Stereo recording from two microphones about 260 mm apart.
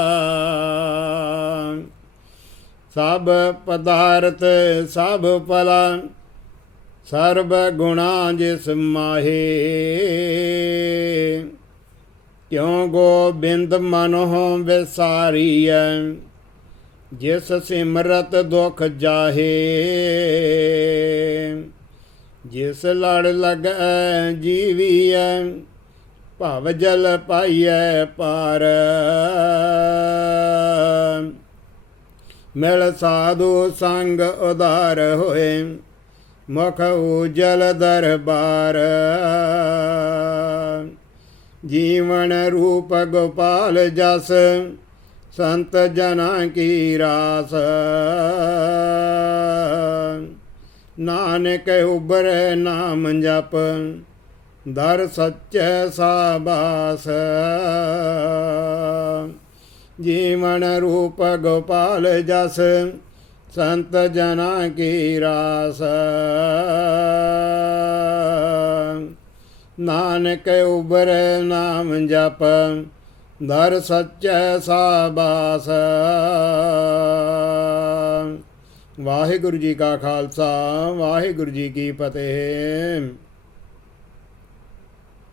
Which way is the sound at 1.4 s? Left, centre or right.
Centre.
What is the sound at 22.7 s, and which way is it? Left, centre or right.
Mantra, centre.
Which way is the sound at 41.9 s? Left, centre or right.
Centre.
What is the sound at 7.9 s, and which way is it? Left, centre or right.
Mantra, centre.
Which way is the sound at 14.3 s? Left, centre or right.
Right.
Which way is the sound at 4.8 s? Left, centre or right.
Centre.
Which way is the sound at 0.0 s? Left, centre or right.
Right.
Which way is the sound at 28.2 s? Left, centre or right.
Centre.